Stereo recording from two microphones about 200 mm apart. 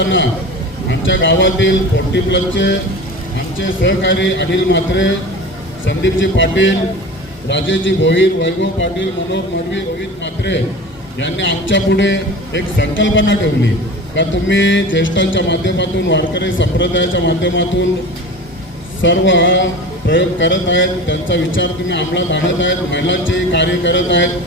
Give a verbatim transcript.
आमच्या गावातील फोर्टी प्लसचे आमचे सहकारी अनिल म्हात्रे, संदीपजी पाटील, राजेशजी भोईर, वैभव पाटील, मनोज मडवी, रोहित म्हात्रे यांनी आमच्या पुढे एक संकल्पना ठेवली का तुम्ही ज्येष्ठांच्या माध्यमातून, वारकरी संप्रदायाच्या माध्यमातून सर्व प्रयोग करत आहेत, त्यांचा विचार तुम्ही अंमलात आणत आहेत, महिलांचेही कार्य करत आहेत.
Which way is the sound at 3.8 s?
65° left (ahead or behind).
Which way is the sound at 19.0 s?
65° left (ahead or behind).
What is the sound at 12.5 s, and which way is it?
Speech, 70° left (ahead or behind).